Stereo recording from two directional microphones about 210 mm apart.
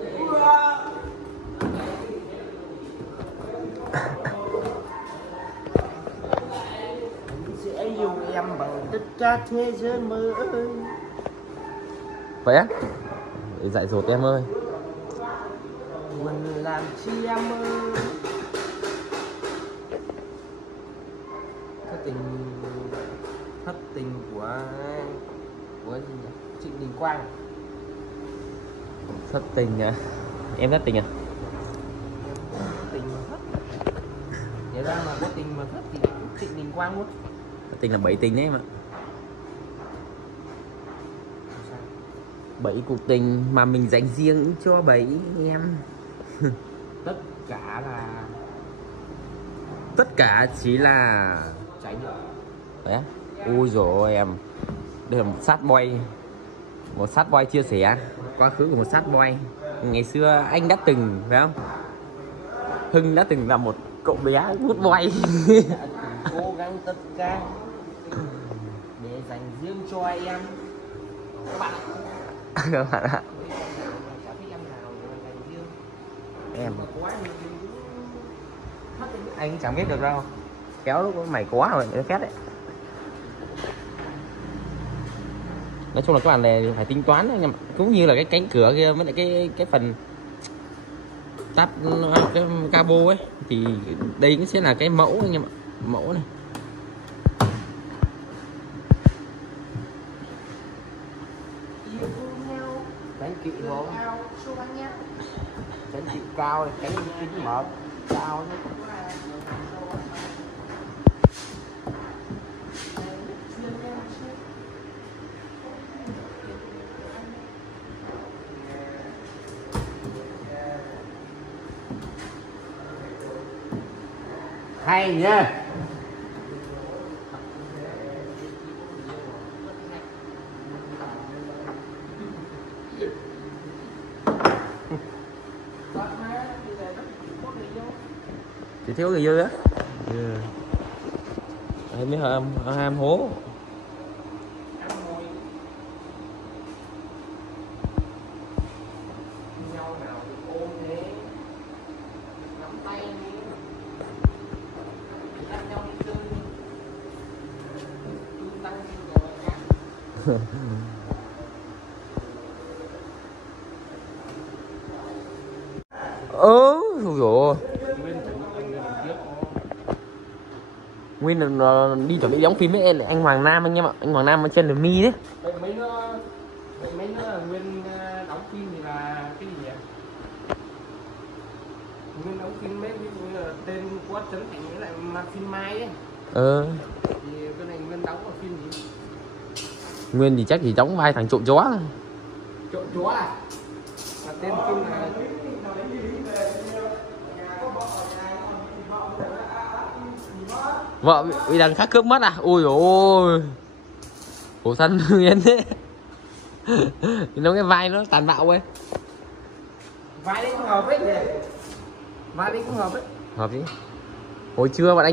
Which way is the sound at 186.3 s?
20° right (ahead or behind).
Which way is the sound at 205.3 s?
35° left (ahead or behind).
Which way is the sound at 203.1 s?
Centre (ahead or behind).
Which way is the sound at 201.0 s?
Centre (ahead or behind).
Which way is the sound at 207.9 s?
35° left (ahead or behind).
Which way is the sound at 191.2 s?
Centre (ahead or behind).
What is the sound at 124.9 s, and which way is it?
Speech, centre (ahead or behind).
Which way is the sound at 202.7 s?
15° left (ahead or behind).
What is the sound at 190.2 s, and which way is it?
Speech, 5° right (ahead or behind).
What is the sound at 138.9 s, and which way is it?
Speech, centre (ahead or behind).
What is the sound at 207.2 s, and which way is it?
A man's voice, centre (ahead or behind).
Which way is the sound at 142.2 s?
30° left (ahead or behind).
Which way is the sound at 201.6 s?
35° left (ahead or behind).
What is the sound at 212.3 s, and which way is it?
A man's voice, 10° right (ahead or behind).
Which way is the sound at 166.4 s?
Centre (ahead or behind).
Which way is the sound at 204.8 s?
Centre (ahead or behind).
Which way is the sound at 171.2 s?
15° right (ahead or behind).